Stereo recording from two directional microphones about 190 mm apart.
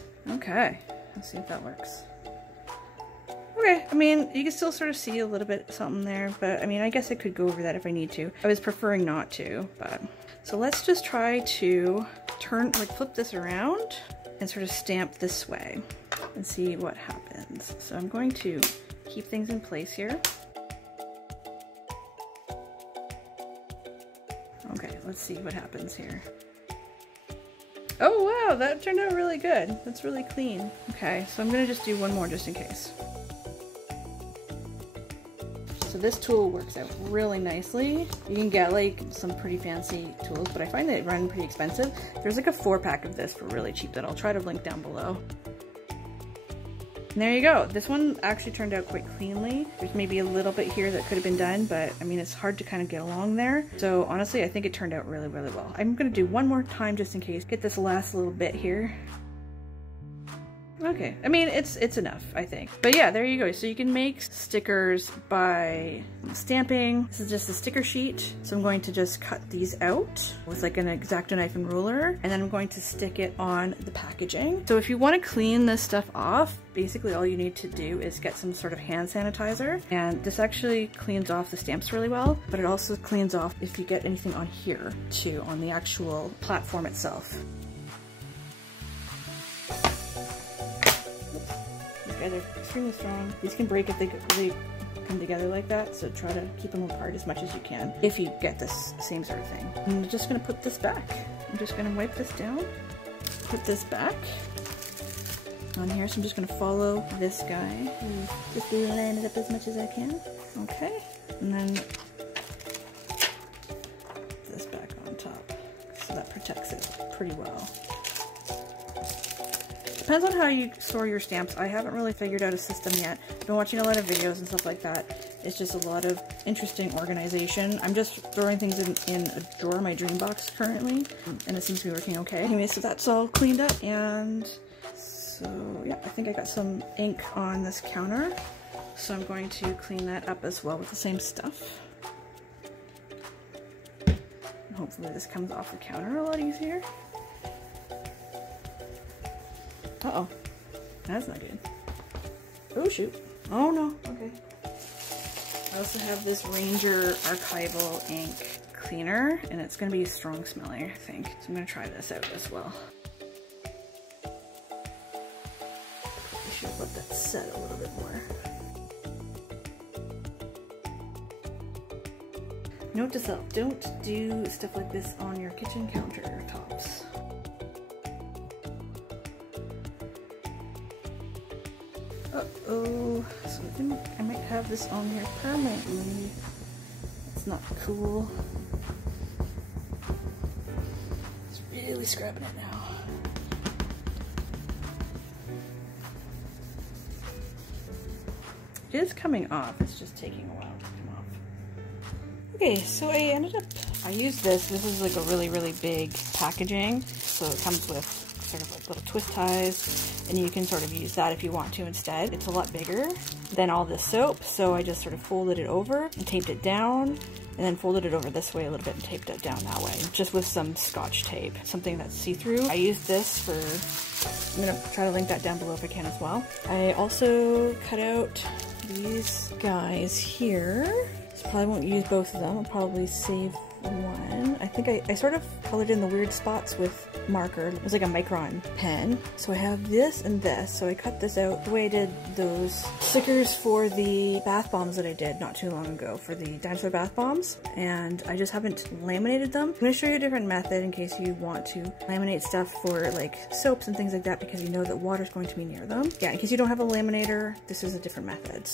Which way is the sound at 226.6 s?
25° left (ahead or behind).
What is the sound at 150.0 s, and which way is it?
Speech, 20° right (ahead or behind).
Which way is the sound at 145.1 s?
10° left (ahead or behind).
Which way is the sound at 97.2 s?
25° left (ahead or behind).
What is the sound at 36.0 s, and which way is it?
Speech, 20° right (ahead or behind).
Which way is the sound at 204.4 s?
Centre (ahead or behind).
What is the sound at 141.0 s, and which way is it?
Speech, 30° left (ahead or behind).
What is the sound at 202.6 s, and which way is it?
Speech, 35° left (ahead or behind).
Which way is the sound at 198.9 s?
5° left (ahead or behind).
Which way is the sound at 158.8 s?
5° left (ahead or behind).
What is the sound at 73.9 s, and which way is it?
Speech, 25° left (ahead or behind).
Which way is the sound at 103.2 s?
30° left (ahead or behind).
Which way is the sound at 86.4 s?
10° right (ahead or behind).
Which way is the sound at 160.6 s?
Centre (ahead or behind).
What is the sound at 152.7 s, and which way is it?
Speech, 25° left (ahead or behind).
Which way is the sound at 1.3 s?
20° left (ahead or behind).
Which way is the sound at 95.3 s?
25° left (ahead or behind).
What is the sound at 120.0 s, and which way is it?
Speech, 25° left (ahead or behind).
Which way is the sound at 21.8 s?
Centre (ahead or behind).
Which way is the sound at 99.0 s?
15° left (ahead or behind).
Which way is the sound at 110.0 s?
35° left (ahead or behind).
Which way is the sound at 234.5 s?
20° left (ahead or behind).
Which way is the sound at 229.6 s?
25° left (ahead or behind).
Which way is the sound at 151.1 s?
5° left (ahead or behind).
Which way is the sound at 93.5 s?
35° left (ahead or behind).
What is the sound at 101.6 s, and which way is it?
Speech, 5° right (ahead or behind).